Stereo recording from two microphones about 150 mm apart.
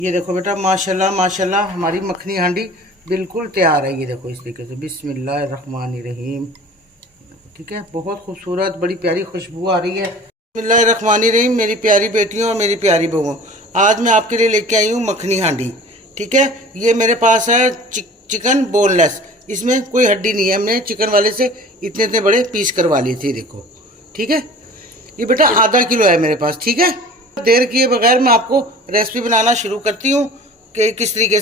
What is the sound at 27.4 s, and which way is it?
A man's voice, 90° right.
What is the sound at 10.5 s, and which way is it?
A man's voice, 60° right (ahead or behind).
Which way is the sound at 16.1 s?
55° right (ahead or behind).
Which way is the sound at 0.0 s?
55° right (ahead or behind).